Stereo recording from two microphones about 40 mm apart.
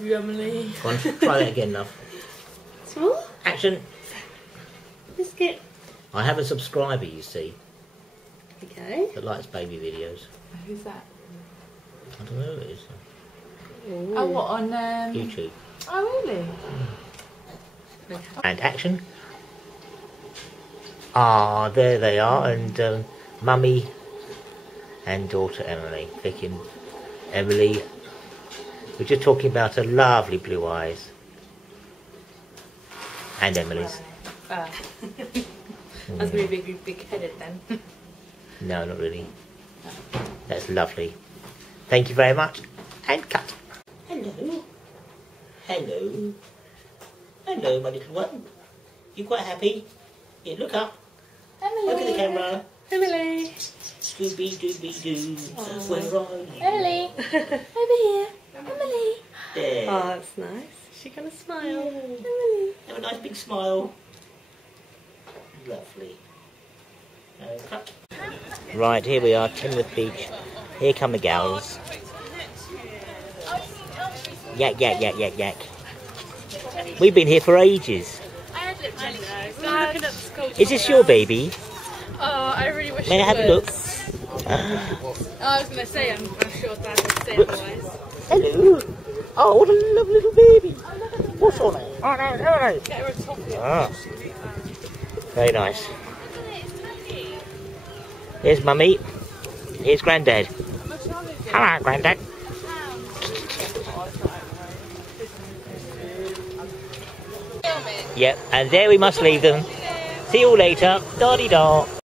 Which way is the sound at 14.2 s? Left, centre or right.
Centre.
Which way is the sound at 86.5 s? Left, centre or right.
Centre.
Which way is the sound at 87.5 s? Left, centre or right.
Centre.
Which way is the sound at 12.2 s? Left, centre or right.
Centre.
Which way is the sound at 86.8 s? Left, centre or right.
Centre.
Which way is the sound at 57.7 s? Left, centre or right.
Centre.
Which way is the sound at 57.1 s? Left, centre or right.
Centre.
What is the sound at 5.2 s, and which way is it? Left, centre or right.
Speech, centre.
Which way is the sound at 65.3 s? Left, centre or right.
Centre.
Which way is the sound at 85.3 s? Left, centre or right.
Centre.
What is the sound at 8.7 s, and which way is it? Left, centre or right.
Speech, centre.